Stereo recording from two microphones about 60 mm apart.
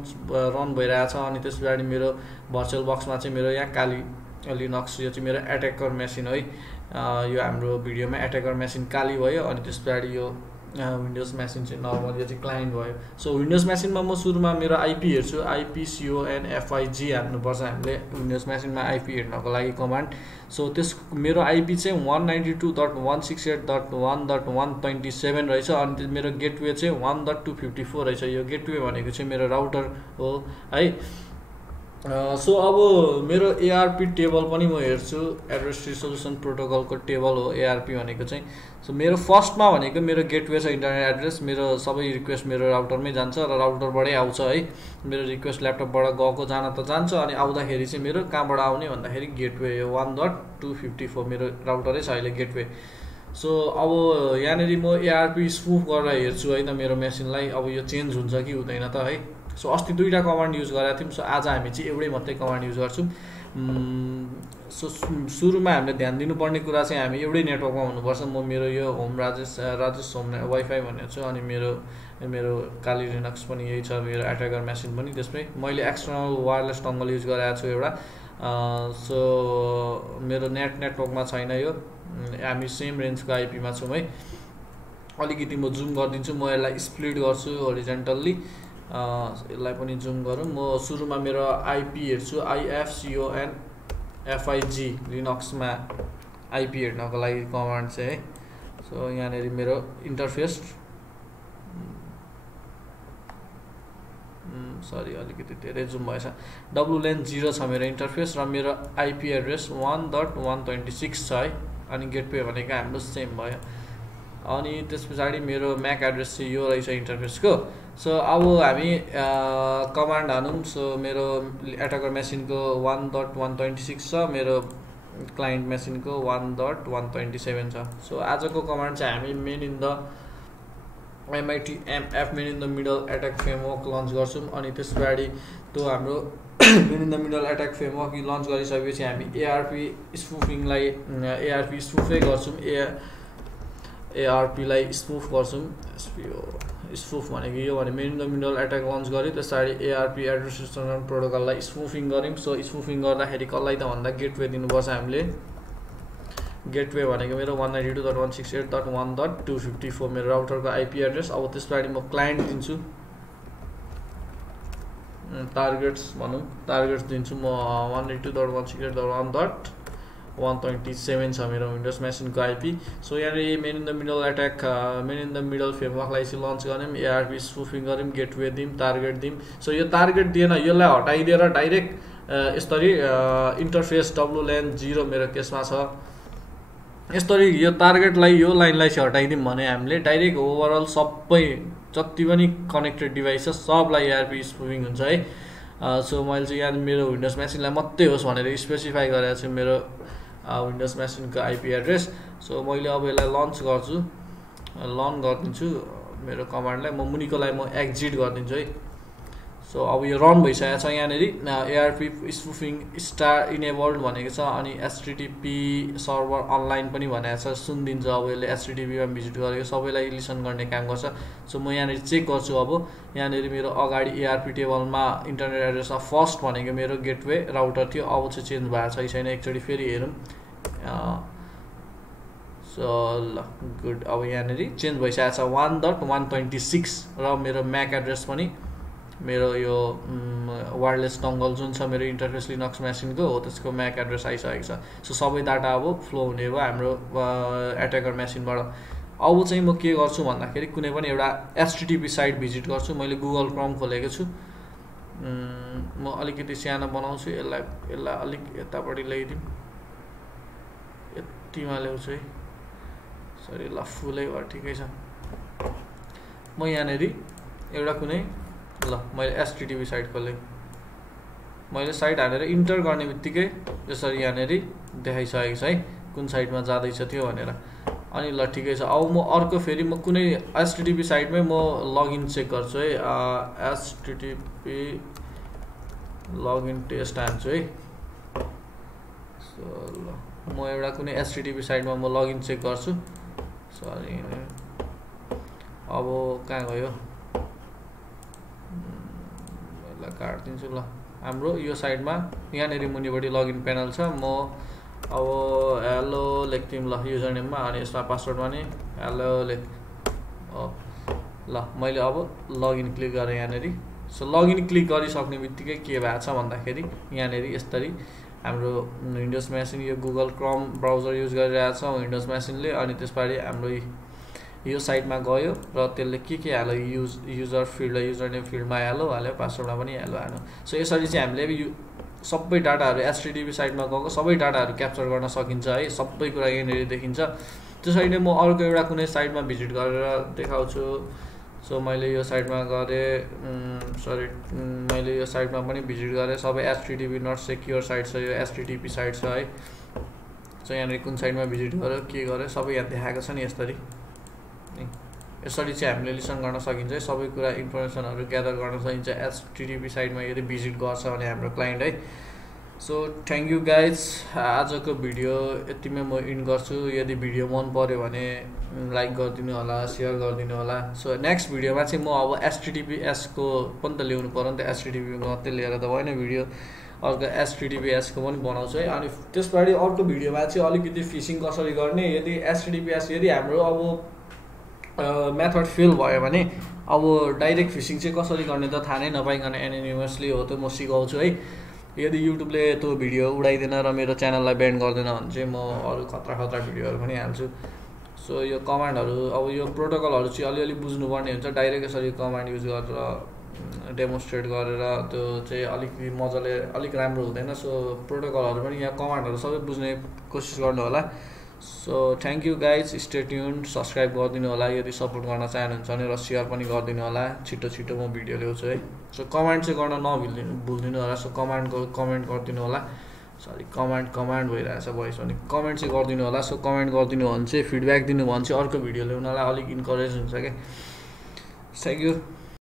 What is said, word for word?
run भइरहेछ अनि त्यस पछाडि मेरो भर्चुअल बक्समा चाहिँ मेरो यहाँ काली लिनक्स यो चाहिँ मेरो एट्याकर मेसिन है यो हाम्रो भिडियोमा एट्याकर मेसिन काली भयो अनि त्यस पछाडि यो विन्डोज मेसिन चाहिँ नर्मल यो चाहिँ क्लाइन्ट भयो सो विन्डोज मेसिनमा म सुरुमा मेरो आइपी हेर्छु आइपी कन्फig हाल्नुपर्छ हामीले विन्डोज मेसिनमा आइपी हेर्नको लागि कमान्ड सो त्यस मेरो आइपी चाहिँ one ninety-two dot one sixty-eight dot one dot one twenty-seven रहेछ अनि मेरो गेटवे चाहिँ one dot two fifty-four रहेछ यो गेटवे भनेको चाहिँ मेरो राउटर हो है सो अब मेरो एआरपी टेबल पनि म हेर्छु एड्रेस रिजोल्युसन प्रोटोकलको टेबल हो एआरपी भनेको चाहिँ सो मेरो फर्स्टमा भनेको मेरो गेटवे छ इन्टरनेट एड्रेस मेरो सबै रिक्वेस्ट मेरो राउटरमै जान्छ र राउटरबाटै आउँछ है मेरो रिक्वेस्ट ल्यापटपबाट गएको जान त जान्छ अनि आउँदाखेरि चाहिँ मेरो कहाँबाट आउने भन्दाखेरि गेटवे हो one dot two fifty-four मेरो राउटरै छ अहिले गेटवे सो अब यहाँनेरि म एआरपी स्पूफ गरेर हेर्छु है त मेरो मेसिनलाई अब यो चेन्ज हुन्छ कि हुँदैन त है सो अस्ति दुईटा कमान्ड युज गरेका थियौँ सो आज हामी चाहिँ एउटै मात्रै कमान्ड युज गर्छौँ सो सुरुमा हामीले ध्यान दिनुपर्ने कुरा चाहिँ हामी एउटै नेटवर्कमा हुनुपर्छ म मेरो यो home Rajesh Rajesh home wifi भनेको छु अनि मेरो मेरो काली लिनक्स पनि यही छ मेरो एट्याकर मेसिन पनि त्यसमै मैले एक्सटर्नल वायरलेस डङ्गल युज गरेको छु एउटा सो मेरो नेट नेटवर्कमा छैन यो हामी सेम रेन्जको आइपीमा छौँ है अलिकति म जुम गरिदिन्छु म यसलाई स्प्लिट गर्छु होरिजेन्टल्ली यसलाई पनि जुम गरौँ म सुरुमा मेरो आइपी हेर्छु ifconfig लिनक्समा आइपी हेर्नको लागि कमान्ड चाहिँ है सो यहाँनेरि मेरो इन्टरफेस सरी अलिकति धेरै जुम भएछ wlen zero छ मेरो इन्टरफेस र मेरो IP address one dot one twenty-six छ है अनि गेटवे भनेको हाम्रो सेम भयो अनि त्यस पछाडि मेरो म्याक एड्रेस चाहिँ यो रहेछ इन्टरफेसको सो अब हामी कमान्ड हानौँ सो मेरो एट्याकर मेसिनको one dot one twenty-six छ मेरो client मेसिनको one dot one twenty-seven छ सो आजको कमान्ड चाहिँ हामी main in the एमआइटीएमएफ main in the middle attack framework lunch गर्छौँ अनि त्यस पछाडि त्यो हाम्रो main in the middle attack framework lunch गरिसकेपछि हामी एआरपी स्पूफिङलाई एआरपी स्पूफै गर्छौँ ए एआरपी लाई स्पूफ गर्छौं स्पूफ भनेको यो भने main in the middle attack lunch गर्यो त्यसैले एआरपी एड्रेस रिजोल्युसन प्रोटोकल लाई स्पूफिङ गर्यौं सो स्पूफिङ गर्दाखेरि कसलाई त भन्दा गेटवे दिनुपर्छ हामीले गेटवे भनेको मेरो one ninety-two dot one sixty-eight dot one dot two fifty-four मेरो राउटरको आइपी एड्रेस अब त्यसपछि म क्लाइन्ट दिन्छु टार्गेट्स भनौं टार्गेट्स दिन्छु म one ninety-two dot one sixty-eight dot one dot one twenty-seven छ मेरो विन्डोज मेसिनको आइपी सो यहाँ main in the middle attack main in the middle फ्रेमवर्कलाई चाहिँ लन्च गर्यौं एआरपी स्पूफिङ गर्यौं गेटवे दिम टार्गेट दिम सो यो टार्गेट दिएन यसलाई हटाइदिएर डाइरेक्ट यसरी इन्टरफेस wlen zero मेरो केसमा छ यसरी यो टार्गेटलाई यो लाइनलाई चाहिँ हटाइदिम भने हामीले डाइरेक्ट ओभरअल सबै जति पनि कनेक्टेड डिभाइस छ सबलाई एआरपी स्पूफिङ हुन्छ है सो मैले चाहिँ यहाँ मेरो विन्डोज मेसिनलाई मात्रै होस् भनेर स्पेसिफाई गरेको छु मेरो विन्डोज मेसिनको आइपी एड्रेस सो मैले अब यसलाई लन्च गर्छु लन गरिदिन्छु मेरो कमान्डलाई म मुनिकोलाई म एक्जिट गरिदिन्छु है सो अब यो रन भइसकेको छ यहाँनेरि एआरपी स्पूफिङ स्टार इनेबल्ड भनेको छ अनि एचटीटीपी सर्भर अनलाइन पनि भनेको छ सुनिदिन्छ अब यसले एचटीटीपी मा भिजिट गरेको सबैलाई लिसन गर्ने काम गर्छ सो म यहाँनेरि चेक गर्छु अब यहाँनेरि मेरो अगाडि एआरपी टेबलमा इन्टरनेट एड्रेसमा फर्स्ट भनेको मेरो गेटवे राउटर थियो अब चाहिँ चेन्ज भएको छ कि छैन एकचोटि फेरि हेरौँ सो ल गुड अब यहाँनेरि चेन्ज भइसकेको छ one dot one twenty-six र मेरो म्याक एड्रेस पनि मेरो यो वायरलेस डङ्गल जुन छ मेरो इन्टरफेस लिनक्स मेसिनको हो त्यसको म्याक एड्रेस आइसकेको छ सो सबै डाटा अब फ्लो हुने भयो हाम्रो एट्याकर मेसिनबाट अब चाहिँ म के गर्छु भन्दाखेरि कुनै पनि एउटा एचटीटीपी साइट भिजिट गर्छु मैले गुगल क्रोम खोलेको छु म अलिकति सानो बनाउँछु यसलाई यसलाई अलिक यतापट्टि ल्याइदिउँ यतिमा ल्याउँछु है सरी ल फुलै भयो ठिकै छ म यहाँनेरि एउटा कुनै ल मैले एचटीटीपी साइट खोलेँ मैले साइट हालेर इन्टर गर्ने बित्तिकै यसरी यहाँनेरि देखाइसकेको छ है कुन साइटमा जाँदैछ त्यो भनेर अनि ल ठिकै छ अब म अर्को फेरि म कुनै एचटीटीपी साइटमै म लगइन चेक गर्छु है एचटीटीपी लगइन टेस्ट हान्छु है सो ल म एउटा कुनै एचटीटीपी साइटमा म लगइन चेक गर्छु सरी अब कहाँ गयो ल काट्दिन्छु ल हाम्रो यो साइडमा यहाँनेरि मुनिपट्टि लगइन प्यानल छ म अब हेलो लेख्दिउँ ल युजर नेममा अनि यसमा पासवर्डमा नि हेलो लेख ल मैले अब लगइन क्लिक गरेँ यहाँनेरि सो लगइन क्लिक गरिसक्ने बित्तिकै के भएको छ भन्दाखेरि यहाँनेरि यसरी हाम्रो विन्डोज मेसिन यो गुगल क्रोम ब्राउजर युज गरिरहेछ विन्डोज मेसिनले अनि त्यसपछि हाम्रो यो साइटमा गयो र त्यसले के के हाल्यो use user field user name फिल्डमा हाल्यो हाल्यो पासवर्डमा पनि हाल्यो हाल्यो सो यसरी चाहिँ हामीले सबै डाटाहरु एचटीटीपी साइटमा गएको सबै डाटाहरु क्याप्चर गर्न सकिन्छ है सबै कुरा यहाँनेरि देखिन्छ त्यसरी नै म अर्को एउटा कुनै साइटमा भिजिट गरेर देखाउँछु सो मैले यो साइटमा गरे सरी मैले यो साइटमा पनि भिजिट गरे सबै एचटीटीपी नट सेक्युर साइट छ यो एचटीटीपी साइट छ है सो यहाँनेरि कुन साइटमा भिजिट गर्यो के गर्यो सबै यहाँ देखाएको छ नि यसरी यसरी चाहिँ हामीले लिसन गर्न सकिन्छ सबै कुरा इन्फर्मेसनहरु ग्यादर गर्न सकिन्छ एचटीटीपी साइटमा यदि भिजिट गर्छ भने हाम्रो क्लाइन्ट है सो थ्यांक यू गाइज आजको भिडियो यतिमै म इन गर्छु यदि भिडियो मन पर्यो भने लाइक गरिदिनु होला शेयर गरिदिनु होला सो नेक्स्ट भिडियोमा चाहिँ म अब एचटीटीपीएस को पनि त ल्याउनु पर्यो नि त एचटीटीपी मात्रै लिएर त भएन भिडियो अर्को एचटीटीपीएस को पनि बनाउँछु है अनि त्यसपछि अर्को भिडियोमा चाहिँ अलिकति फिशिङ कसरी गर्ने यदि एचटीटीपीएस यदि हाम्रो अब मेथड फेल भयो भने अब डाइरेक्ट फिशिङ चाहिँ कसरी गर्ने त थाहा नै नपाइकन एनोनिमसली हो त म सिकाउँछु है यदि युट्युबले त्यो भिडियो उडाइदिन र मेरो च्यानललाई ब्यान गर्दैन भने चाहिँ म अरु खतरा खतरा भिडियोहरु पनि हाल्छु सो यो कमान्डहरु अब यो प्रोटोकलहरु चाहिँ अलिअलि बुझ्नु पर्ने हुन्छ डाइरेक्ट यसरी कमान्ड युज गरेर डेमोन्स्ट्रेट गरेर त्यो चाहिँ अलिकति मजाले अलिक राम्रो हुँदैन सो प्रोटोकलहरु पनि यहाँ कमान्डहरु सबै बुझ्ने कोसिस गर्नु होला सो thank you guys stay tuned subscribe गरिदिनु होला यदि सपोर्ट गर्न चाहनुहुन्छ भने र शेयर पनि गरिदिनु होला छिटो छिटो म भिडियो ल्याउँछु है सो कमेन्ट चाहिँ गर्न नभुल्दिनु भुल्दिनु होला सो कमेन्टको कमेन्ट गरिदिनु होला सरी कमेन्ट कमान्ड भइरहेछ भइस भने कमेन्ट चाहिँ गरिदिनु होला सो कमेन्ट गरिदिनु भने चाहिँ फिडब्याक दिनु भने चाहिँ अर्को भिडियो ल्याउनलाई अलिक इन्करेज हुन्छ के थ्यांक यू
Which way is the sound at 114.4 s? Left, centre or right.
Centre.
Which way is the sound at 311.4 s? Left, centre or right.
Centre.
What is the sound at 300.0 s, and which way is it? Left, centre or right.
A man's voice, centre.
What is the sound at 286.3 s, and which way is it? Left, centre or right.
Speech, centre.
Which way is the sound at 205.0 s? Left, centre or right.
Centre.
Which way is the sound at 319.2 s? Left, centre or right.
Centre.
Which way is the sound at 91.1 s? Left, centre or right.
Centre.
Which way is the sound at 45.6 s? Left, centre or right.
Centre.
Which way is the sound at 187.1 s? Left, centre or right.
Centre.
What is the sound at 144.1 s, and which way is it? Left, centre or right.
A man's voice, centre.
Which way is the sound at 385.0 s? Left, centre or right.
Centre.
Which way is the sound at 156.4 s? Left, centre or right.
Centre.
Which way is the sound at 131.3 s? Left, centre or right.
Centre.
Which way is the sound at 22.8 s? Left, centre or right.
Centre.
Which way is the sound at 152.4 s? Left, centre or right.
Right.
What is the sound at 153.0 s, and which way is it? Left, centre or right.
A man's voice, centre.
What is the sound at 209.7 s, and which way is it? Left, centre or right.
Speech, centre.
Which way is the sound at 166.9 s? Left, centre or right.
Centre.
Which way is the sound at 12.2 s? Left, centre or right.
Centre.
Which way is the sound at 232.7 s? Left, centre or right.
Centre.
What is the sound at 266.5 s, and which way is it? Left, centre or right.
Speech, centre.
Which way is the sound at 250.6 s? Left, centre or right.
Centre.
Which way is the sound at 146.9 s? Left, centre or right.
Centre.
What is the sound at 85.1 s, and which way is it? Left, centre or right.
Speech, centre.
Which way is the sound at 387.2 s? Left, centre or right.
Centre.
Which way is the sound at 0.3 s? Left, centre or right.
Centre.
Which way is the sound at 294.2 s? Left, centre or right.
Right.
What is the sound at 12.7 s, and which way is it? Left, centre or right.
A man's voice, centre.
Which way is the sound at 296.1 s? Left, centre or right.
Centre.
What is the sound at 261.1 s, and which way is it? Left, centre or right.
Speech, centre.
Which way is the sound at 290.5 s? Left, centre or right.
Centre.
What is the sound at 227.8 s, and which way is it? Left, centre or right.
Speech, centre.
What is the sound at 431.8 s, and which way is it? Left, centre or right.
Speech, centre.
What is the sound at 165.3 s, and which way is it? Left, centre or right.
Speech, centre.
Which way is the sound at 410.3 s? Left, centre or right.
Centre.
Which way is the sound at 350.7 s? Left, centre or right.
Centre.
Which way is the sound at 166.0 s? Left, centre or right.
Right.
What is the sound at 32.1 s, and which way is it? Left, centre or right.
Speech, centre.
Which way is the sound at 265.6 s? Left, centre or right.
Right.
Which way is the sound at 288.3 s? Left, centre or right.
Right.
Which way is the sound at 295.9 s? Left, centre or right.
Centre.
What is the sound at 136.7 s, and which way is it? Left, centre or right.
A man's voice, centre.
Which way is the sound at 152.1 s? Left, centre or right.
Centre.